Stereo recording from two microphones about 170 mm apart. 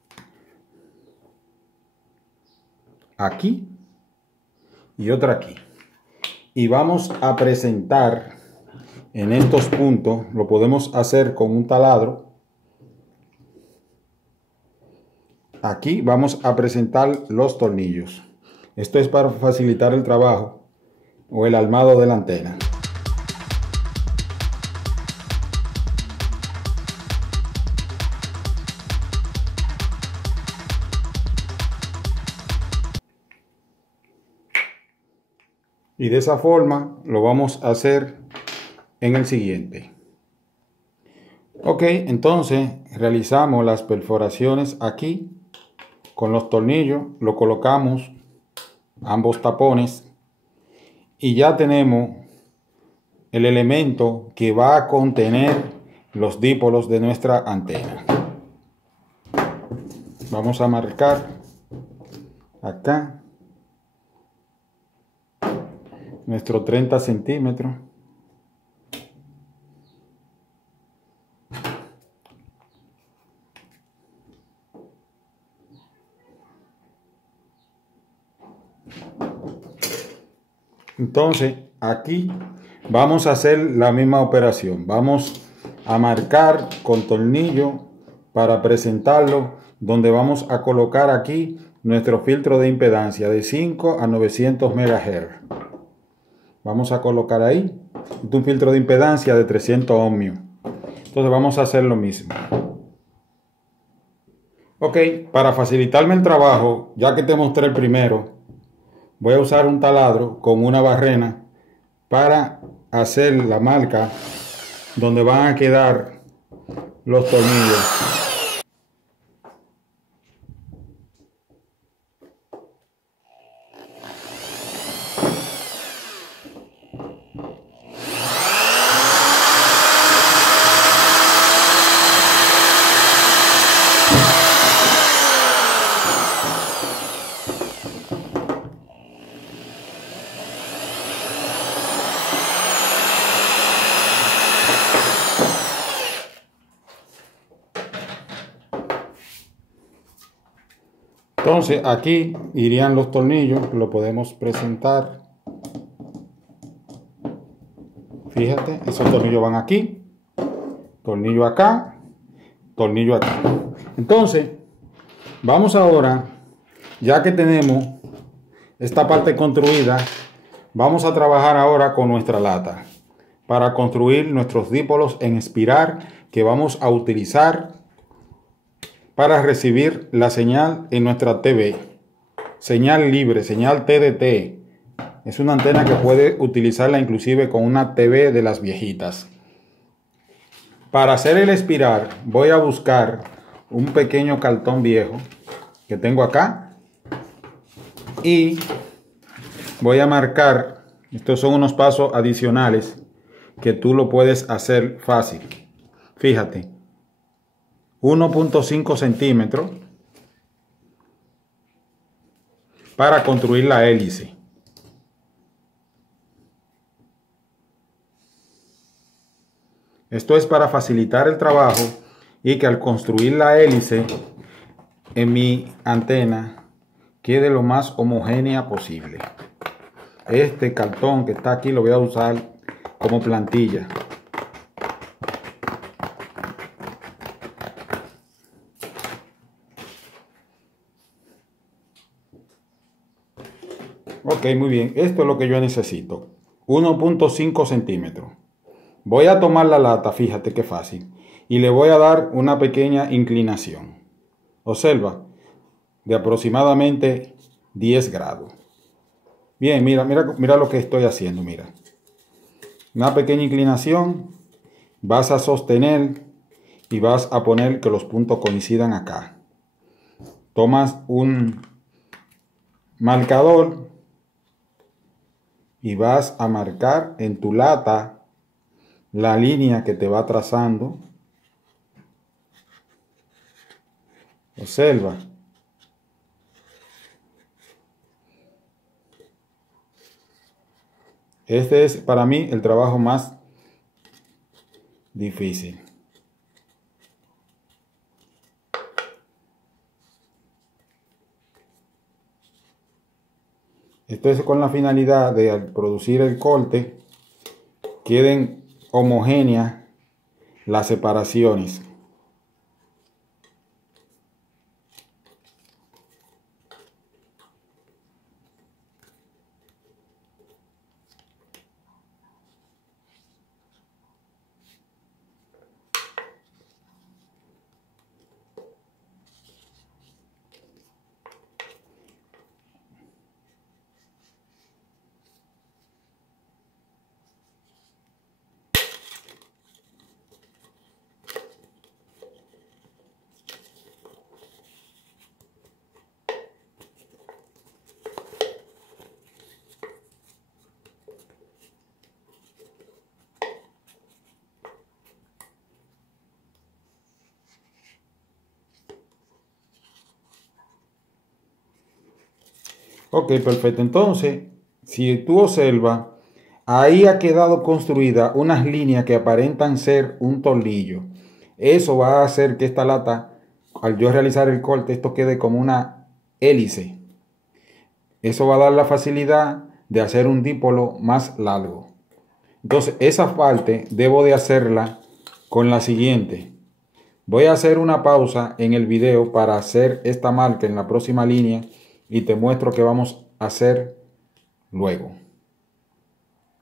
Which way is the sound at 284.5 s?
15° right (ahead or behind).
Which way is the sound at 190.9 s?
5° left (ahead or behind).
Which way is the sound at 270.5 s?
5° right (ahead or behind).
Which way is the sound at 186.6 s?
Centre (ahead or behind).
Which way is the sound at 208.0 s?
Centre (ahead or behind).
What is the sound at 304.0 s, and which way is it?
Speech, 10° right (ahead or behind).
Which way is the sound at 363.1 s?
10° right (ahead or behind).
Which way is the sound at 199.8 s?
5° right (ahead or behind).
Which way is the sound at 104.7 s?
5° right (ahead or behind).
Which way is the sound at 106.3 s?
25° right (ahead or behind).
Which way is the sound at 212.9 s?
5° right (ahead or behind).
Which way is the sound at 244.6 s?
10° right (ahead or behind).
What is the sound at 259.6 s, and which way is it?
Speech, 10° right (ahead or behind).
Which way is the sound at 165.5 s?
30° left (ahead or behind).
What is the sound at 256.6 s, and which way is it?
Speech, 5° right (ahead or behind).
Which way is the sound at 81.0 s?
15° left (ahead or behind).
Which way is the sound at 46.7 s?
5° right (ahead or behind).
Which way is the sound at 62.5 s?
10° right (ahead or behind).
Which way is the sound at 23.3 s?
Centre (ahead or behind).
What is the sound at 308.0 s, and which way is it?
Speech, 10° right (ahead or behind).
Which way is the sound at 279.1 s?
15° right (ahead or behind).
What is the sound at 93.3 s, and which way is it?
Speech, 10° right (ahead or behind).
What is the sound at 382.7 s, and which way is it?
Speech, 5° right (ahead or behind).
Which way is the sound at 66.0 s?
5° left (ahead or behind).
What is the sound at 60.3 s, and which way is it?
Speech, centre (ahead or behind).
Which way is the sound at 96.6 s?
25° right (ahead or behind).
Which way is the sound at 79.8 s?
20° left (ahead or behind).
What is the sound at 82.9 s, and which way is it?
Speech, 5° right (ahead or behind).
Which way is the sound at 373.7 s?
10° right (ahead or behind).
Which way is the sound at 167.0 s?
15° right (ahead or behind).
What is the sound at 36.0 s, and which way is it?
Speech, 15° left (ahead or behind).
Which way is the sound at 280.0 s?
15° right (ahead or behind).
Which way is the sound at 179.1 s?
5° right (ahead or behind).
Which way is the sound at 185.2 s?
15° left (ahead or behind).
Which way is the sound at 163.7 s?
20° left (ahead or behind).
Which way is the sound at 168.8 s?
25° right (ahead or behind).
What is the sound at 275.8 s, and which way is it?
Speech, 5° right (ahead or behind).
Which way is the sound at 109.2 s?
45° right (ahead or behind).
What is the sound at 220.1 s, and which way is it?
Speech, 5° left (ahead or behind).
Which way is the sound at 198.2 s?
Centre (ahead or behind).